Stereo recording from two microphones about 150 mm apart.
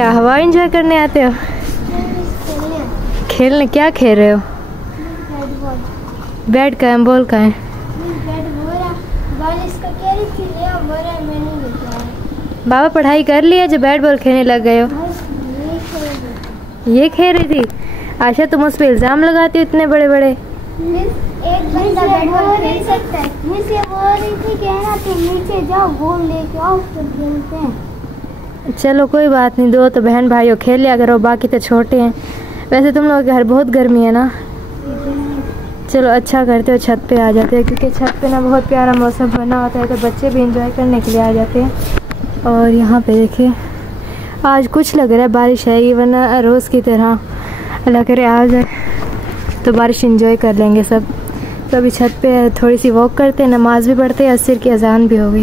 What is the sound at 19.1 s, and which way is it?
Speech, 5° right (ahead or behind).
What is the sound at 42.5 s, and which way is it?
Speech, 20° right (ahead or behind).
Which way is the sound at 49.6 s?
10° right (ahead or behind).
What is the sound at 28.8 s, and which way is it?
Speech, 15° right (ahead or behind).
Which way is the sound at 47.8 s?
15° right (ahead or behind).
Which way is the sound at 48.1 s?
5° right (ahead or behind).